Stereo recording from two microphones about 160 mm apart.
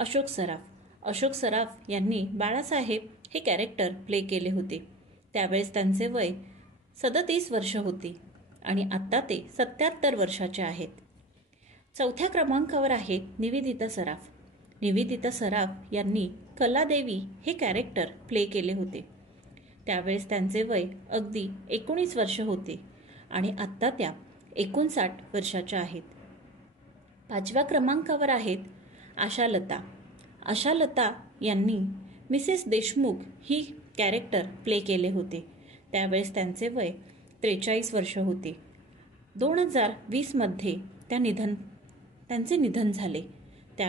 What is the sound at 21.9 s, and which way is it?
A woman's voice, 40° right (ahead or behind).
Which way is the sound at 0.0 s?
40° right (ahead or behind).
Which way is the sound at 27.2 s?
45° right (ahead or behind).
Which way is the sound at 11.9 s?
40° right (ahead or behind).